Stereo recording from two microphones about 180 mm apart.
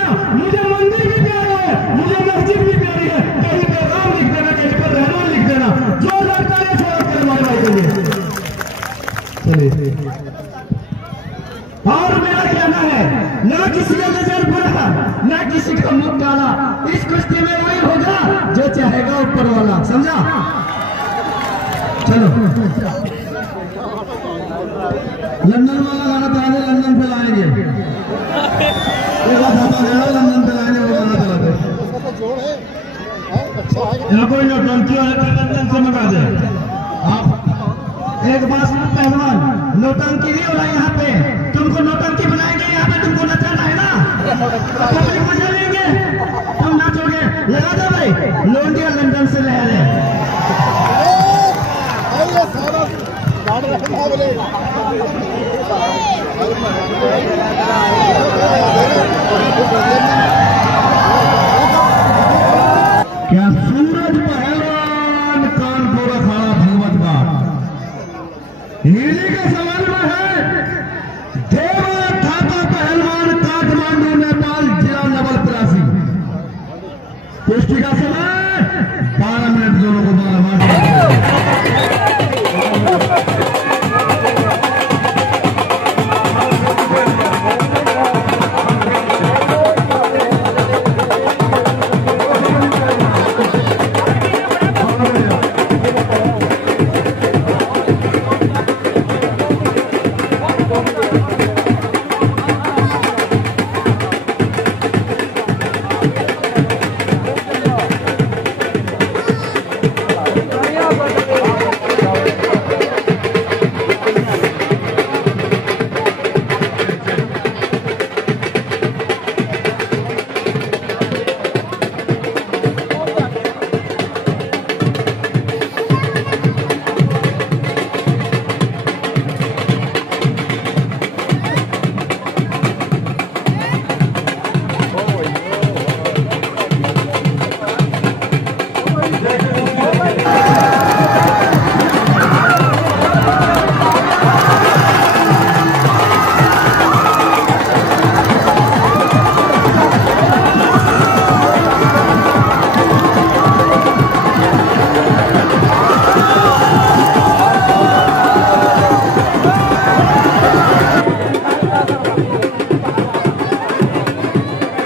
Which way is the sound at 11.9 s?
30° right (ahead or behind).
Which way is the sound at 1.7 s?
35° right (ahead or behind).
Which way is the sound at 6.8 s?
35° right (ahead or behind).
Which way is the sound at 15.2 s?
65° left (ahead or behind).